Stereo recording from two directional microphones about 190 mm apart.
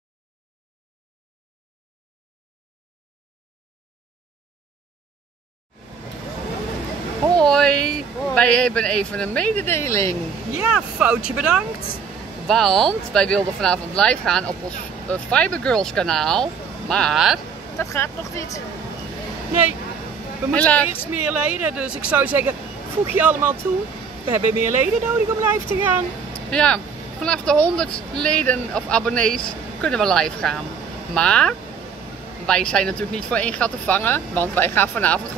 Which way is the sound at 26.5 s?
5° left (ahead or behind).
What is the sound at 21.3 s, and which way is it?
Speech, 5° right (ahead or behind).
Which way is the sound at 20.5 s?
5° left (ahead or behind).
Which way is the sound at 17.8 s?
15° left (ahead or behind).